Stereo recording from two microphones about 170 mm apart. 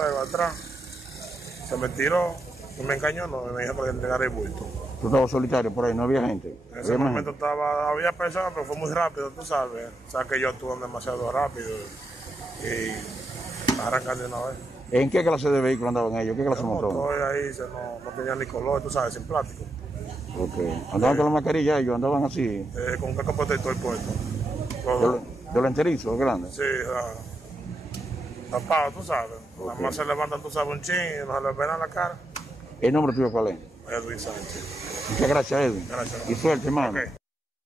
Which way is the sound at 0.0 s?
20° left (ahead or behind).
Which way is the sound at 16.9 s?
15° left (ahead or behind).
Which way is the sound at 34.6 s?
20° right (ahead or behind).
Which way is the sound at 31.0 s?
15° left (ahead or behind).